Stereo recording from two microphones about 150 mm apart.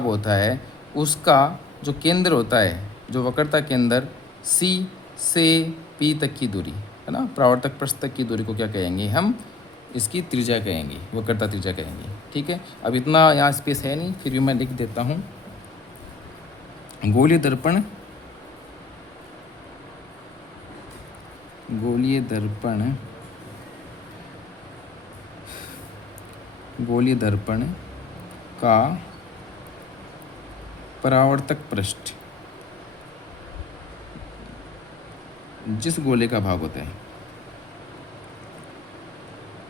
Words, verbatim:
होता है उसका जो केंद्र होता है, जो वक्रता केंद्र सी से पी तक की दूरी है ना, परावर्तक पृष्ठ तक की दूरी को क्या कहेंगे हम, इसकी त्रिज्या कहेंगे, वक्रता त्रिज्या कहेंगे। ठीक है, अब इतना यहाँ स्पेस है नहीं, फिर भी मैं लिख देता हूँ। गोलीय दर्पण गोलीय दर्पण गोलीय दर्पण का परावर्तक पृष्ठ जिस गोले का भाग होता है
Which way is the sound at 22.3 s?
55° left (ahead or behind).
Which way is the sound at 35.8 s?
55° left (ahead or behind).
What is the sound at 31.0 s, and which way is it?
Speech, 50° left (ahead or behind).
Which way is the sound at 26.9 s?
60° left (ahead or behind).